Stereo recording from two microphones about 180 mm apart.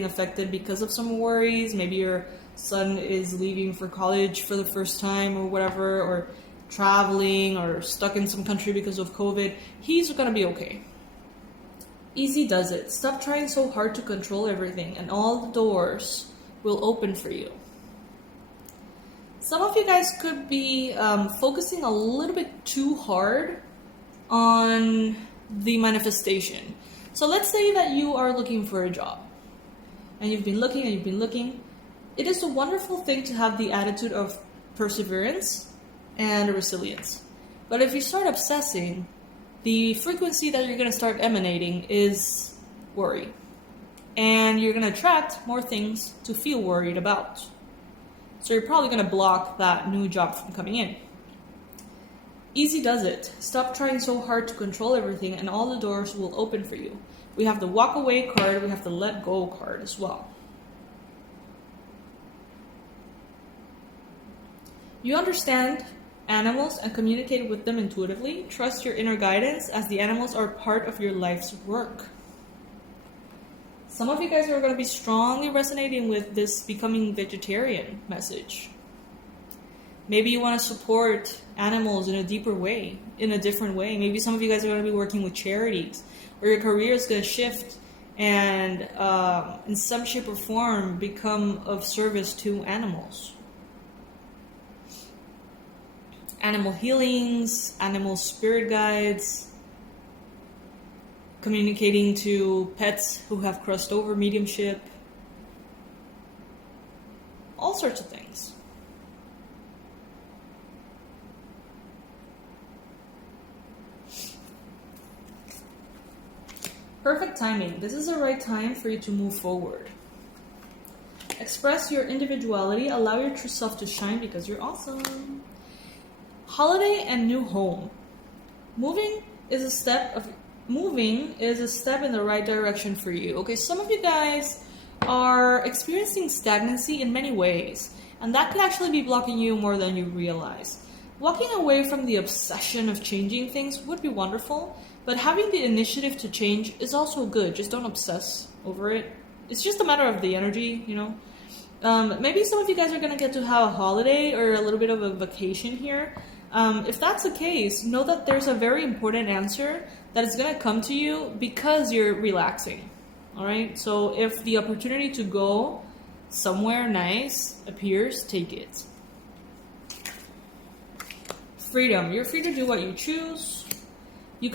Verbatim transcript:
affected because of some worries. Maybe your son is leaving for college for the first time or whatever, or traveling or stuck in some country because of COVID. He's gonna be okay. Easy does it. Stop trying so hard to control everything, and all the doors will open for you. Some of you guys could be um, focusing a little bit too hard on the manifestation. So let's say that you are looking for a job, and you've been looking and you've been looking. It is a wonderful thing to have the attitude of perseverance and resilience. But if you start obsessing, the frequency that you're going to start emanating is worry. And you're going to attract more things to feel worried about. So you're probably going to block that new job from coming in. Easy does it. Stop trying so hard to control everything, and all the doors will open for you. We have the walk away card, we have the let go card as well. You understand animals and communicate with them intuitively. Trust your inner guidance, as the animals are part of your life's work. Some of you guys are going to be strongly resonating with this becoming vegetarian message. Maybe you want to support animals in a deeper way, in a different way. Maybe some of you guys are going to be working with charities, or your career is going to shift and uh, in some shape or form become of service to animals. Animal healings, animal spirit guides, communicating to pets who have crossed over mediumship, all sorts of things. Perfect timing. This is the right time for you to move forward. Express your individuality. Allow your true self to shine because you're awesome. Holiday and new home. Moving is a step of moving is a step in the right direction for you. Okay, some of you guys are experiencing stagnancy in many ways, and that could actually be blocking you more than you realize. Walking away from the obsession of changing things would be wonderful, but having the initiative to change is also good. Just don't obsess over it. It's just a matter of the energy, you know. Um, maybe some of you guys are going to get to have a holiday or a little bit of a vacation here. Um, if that's the case, know that there's a very important answer that is going to come to you because you're relaxing. All right. So if the opportunity to go somewhere nice appears, take it. Freedom. You're free to do what you choose.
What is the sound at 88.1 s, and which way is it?
Speech, 40° left (ahead or behind).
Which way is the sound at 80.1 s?
40° left (ahead or behind).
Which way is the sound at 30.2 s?
25° left (ahead or behind).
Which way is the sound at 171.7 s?
25° left (ahead or behind).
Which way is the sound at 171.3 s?
5° left (ahead or behind).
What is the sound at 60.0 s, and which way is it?
Speech, 30° left (ahead or behind).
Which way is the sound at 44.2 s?
30° left (ahead or behind).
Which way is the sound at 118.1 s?
25° left (ahead or behind).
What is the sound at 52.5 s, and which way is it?
Speech, 25° left (ahead or behind).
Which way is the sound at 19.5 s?
25° left (ahead or behind).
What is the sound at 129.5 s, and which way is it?
A woman's voice, 25° left (ahead or behind).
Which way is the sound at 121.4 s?
25° left (ahead or behind).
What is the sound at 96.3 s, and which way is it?
Speech, 35° left (ahead or behind).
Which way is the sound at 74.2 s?
35° left (ahead or behind).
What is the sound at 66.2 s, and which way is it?
A woman's voice, 25° left (ahead or behind).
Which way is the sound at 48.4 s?
30° left (ahead or behind).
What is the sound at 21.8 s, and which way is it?
A woman's voice, 25° left (ahead or behind).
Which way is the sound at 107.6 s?
35° left (ahead or behind).